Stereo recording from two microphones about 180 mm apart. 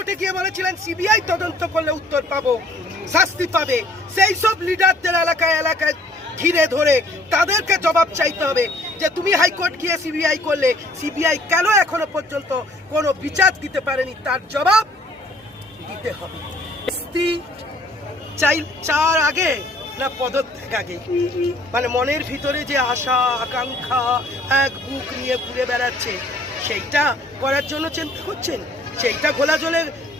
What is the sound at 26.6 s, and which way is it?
Speech, 10° right (ahead or behind).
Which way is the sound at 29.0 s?
10° right (ahead or behind).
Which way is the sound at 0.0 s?
15° right (ahead or behind).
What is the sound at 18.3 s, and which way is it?
Speech, 15° right (ahead or behind).